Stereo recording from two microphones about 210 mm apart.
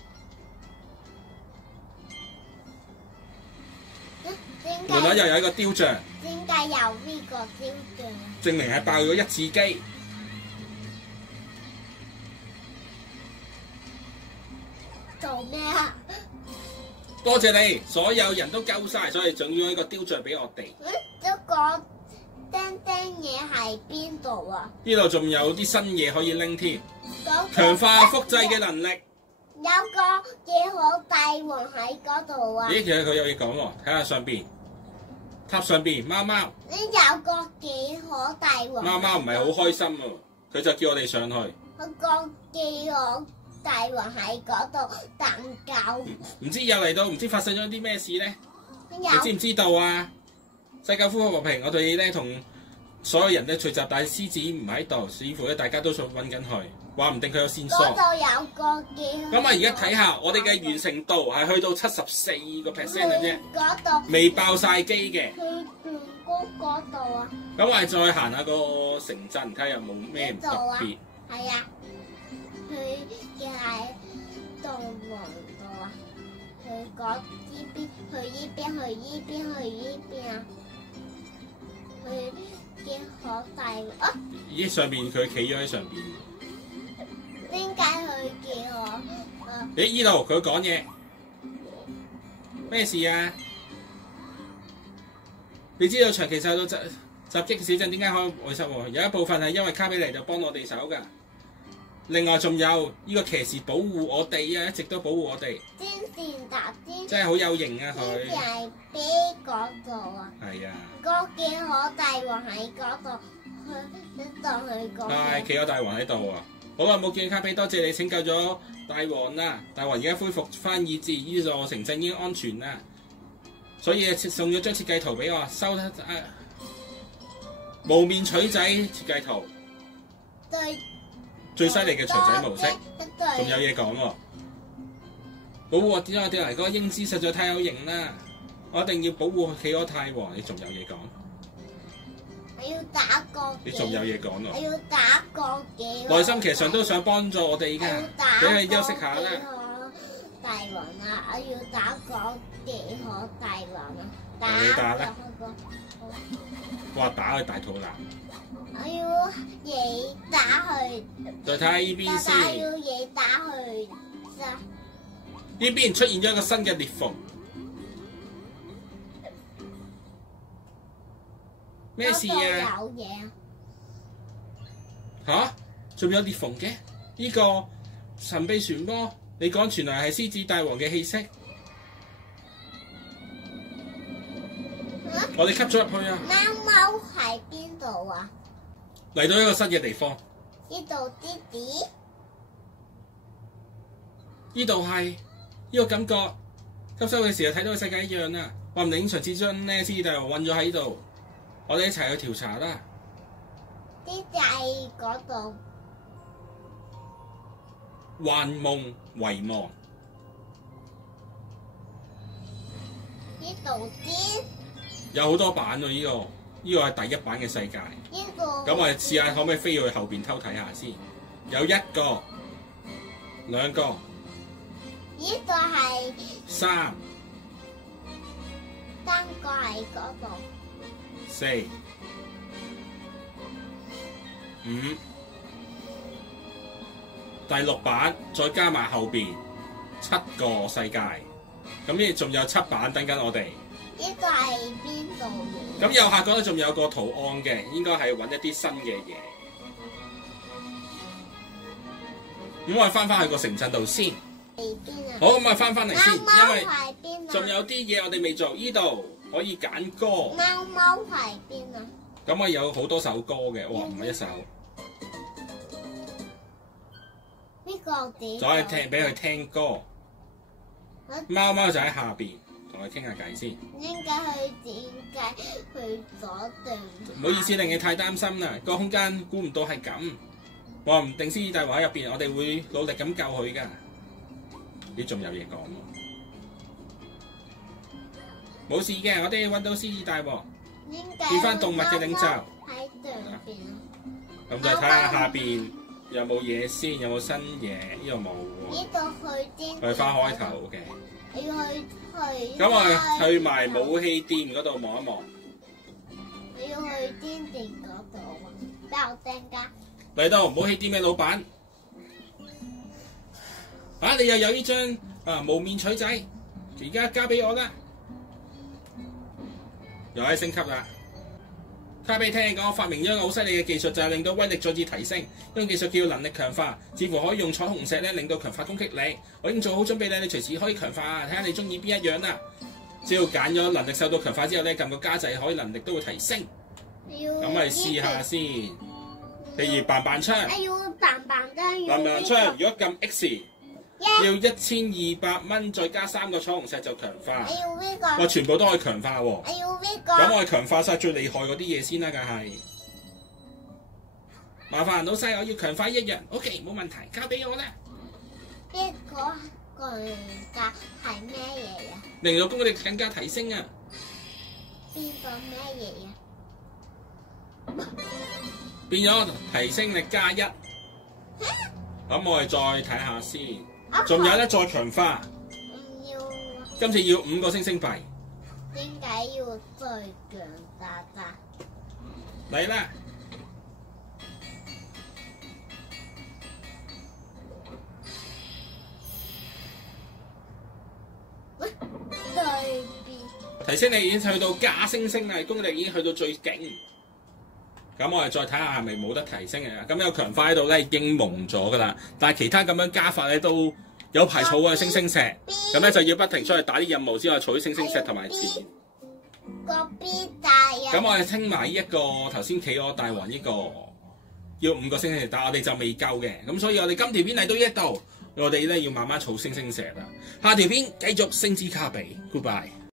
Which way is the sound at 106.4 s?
25° left (ahead or behind).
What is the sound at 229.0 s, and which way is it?
A child's voice, 20° left (ahead or behind).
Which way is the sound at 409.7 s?
25° left (ahead or behind).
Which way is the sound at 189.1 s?
60° left (ahead or behind).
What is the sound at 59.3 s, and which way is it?
Speech, 55° left (ahead or behind).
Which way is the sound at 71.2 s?
20° left (ahead or behind).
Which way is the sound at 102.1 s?
55° left (ahead or behind).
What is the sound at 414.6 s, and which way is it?
A man's voice, 60° left (ahead or behind).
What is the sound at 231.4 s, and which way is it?
A man's voice, 60° left (ahead or behind).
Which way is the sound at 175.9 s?
55° left (ahead or behind).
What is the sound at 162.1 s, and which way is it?
A child's voice, 25° left (ahead or behind).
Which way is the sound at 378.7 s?
20° left (ahead or behind).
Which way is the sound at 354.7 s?
55° left (ahead or behind).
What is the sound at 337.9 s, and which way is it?
A man's voice, 60° left (ahead or behind).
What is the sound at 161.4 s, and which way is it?
Speech, 55° left (ahead or behind).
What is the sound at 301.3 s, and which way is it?
A child's voice, 25° left (ahead or behind).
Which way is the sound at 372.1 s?
55° left (ahead or behind).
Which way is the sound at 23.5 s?
25° left (ahead or behind).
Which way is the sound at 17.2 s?
60° left (ahead or behind).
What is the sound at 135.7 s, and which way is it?
Speech, 60° left (ahead or behind).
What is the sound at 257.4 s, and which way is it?
A man's voice, 65° left (ahead or behind).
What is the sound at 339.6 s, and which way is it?
A man's voice, 60° left (ahead or behind).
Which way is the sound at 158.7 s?
25° left (ahead or behind).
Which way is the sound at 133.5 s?
55° left (ahead or behind).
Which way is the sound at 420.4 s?
55° left (ahead or behind).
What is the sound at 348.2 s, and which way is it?
A man's voice, 60° left (ahead or behind).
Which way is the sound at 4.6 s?
20° left (ahead or behind).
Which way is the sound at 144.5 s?
25° left (ahead or behind).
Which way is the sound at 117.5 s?
55° left (ahead or behind).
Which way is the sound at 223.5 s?
60° left (ahead or behind).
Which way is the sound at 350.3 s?
55° left (ahead or behind).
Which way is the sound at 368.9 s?
55° left (ahead or behind).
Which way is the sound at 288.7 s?
60° left (ahead or behind).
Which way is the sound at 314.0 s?
60° left (ahead or behind).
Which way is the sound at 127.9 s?
55° left (ahead or behind).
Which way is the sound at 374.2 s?
55° left (ahead or behind).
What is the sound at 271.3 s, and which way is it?
Speech, 60° left (ahead or behind).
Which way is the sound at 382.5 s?
55° left (ahead or behind).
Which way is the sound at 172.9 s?
25° left (ahead or behind).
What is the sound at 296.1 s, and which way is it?
Speech, 60° left (ahead or behind).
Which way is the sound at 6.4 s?
20° left (ahead or behind).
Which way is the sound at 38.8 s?
55° left (ahead or behind).